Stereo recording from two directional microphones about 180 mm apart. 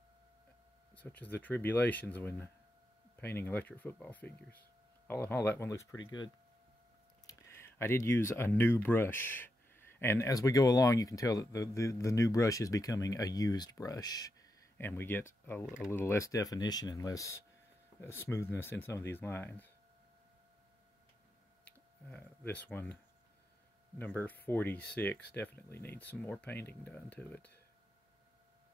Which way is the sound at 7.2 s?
15° left (ahead or behind).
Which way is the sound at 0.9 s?
10° left (ahead or behind).